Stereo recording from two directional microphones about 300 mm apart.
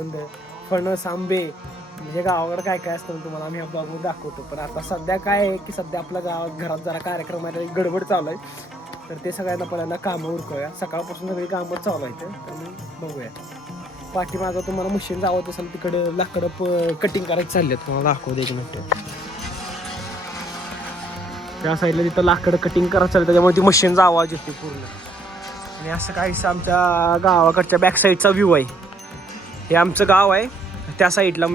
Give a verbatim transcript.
फणस आंबे म्हणजे गावाकडे काय काय असतं तुम्हाला आम्ही ह्या ब्लॉगमध्ये दाखवतो. पण आता सध्या काय आहे की सध्या आपल्या गावात घरात जरा कार्यक्रम आहे, गडबड चालू आहे. तर ते सगळ्यांना पहिल्यांदा कामं उरकूया. सकाळपासून सगळी कामं चालू आहेत तर मी बघूया. पाठीमागं तुम्हाला मशीन जावत असेल तिकडं लाकडं प कटिंग करायची चालली आहेत. तुम्हाला दाखवते एक मिनिट. त्या साईडला तिथं लाकडं कटिंग करायचं चाललं त्याच्यामुळे ती मशीनचा आवाज येते पूर्ण. आणि असं काहीसं आमच्या गावाकडच्या बॅक साईडचा व्ह्यू आहे. हे आमचं गाव आहे त्या साईडला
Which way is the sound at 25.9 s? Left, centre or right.
Centre.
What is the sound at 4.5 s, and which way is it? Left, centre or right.
Speech, centre.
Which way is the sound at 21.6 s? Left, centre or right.
Centre.